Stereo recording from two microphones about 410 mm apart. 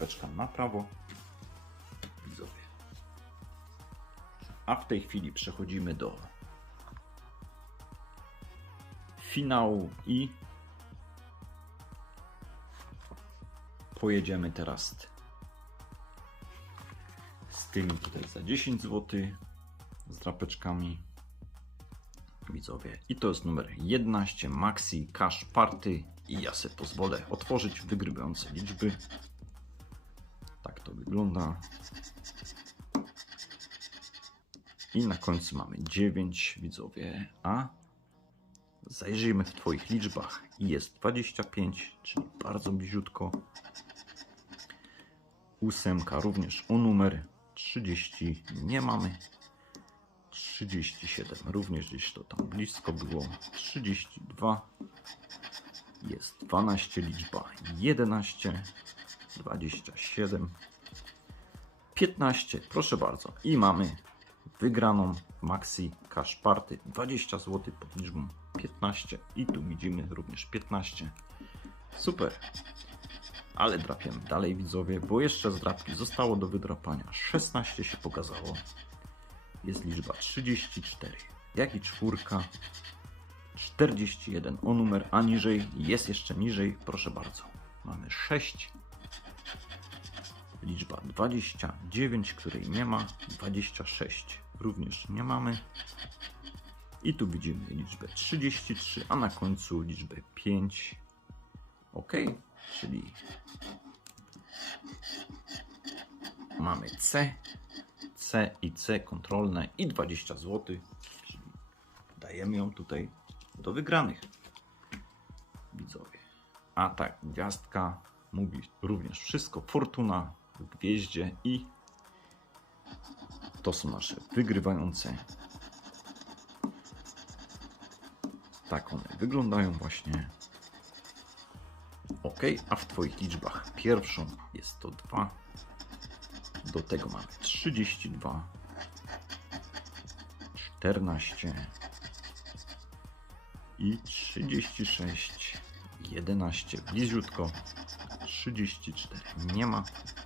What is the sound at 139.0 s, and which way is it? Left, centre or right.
Music, right.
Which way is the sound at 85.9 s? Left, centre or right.
Centre.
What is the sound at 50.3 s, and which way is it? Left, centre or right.
Speech, centre.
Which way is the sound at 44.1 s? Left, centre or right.
Centre.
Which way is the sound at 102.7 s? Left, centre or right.
Centre.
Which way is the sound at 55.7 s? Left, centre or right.
Centre.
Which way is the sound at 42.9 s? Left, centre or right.
Centre.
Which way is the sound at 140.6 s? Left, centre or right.
Centre.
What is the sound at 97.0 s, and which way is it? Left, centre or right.
Speech, centre.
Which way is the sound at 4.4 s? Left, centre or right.
Centre.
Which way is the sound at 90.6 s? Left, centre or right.
Centre.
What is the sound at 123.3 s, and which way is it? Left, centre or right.
Scratch, centre.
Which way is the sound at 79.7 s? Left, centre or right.
Centre.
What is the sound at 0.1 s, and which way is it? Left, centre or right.
Speech, centre.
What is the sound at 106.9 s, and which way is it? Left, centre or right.
Speech, centre.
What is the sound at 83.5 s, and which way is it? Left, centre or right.
Speech, centre.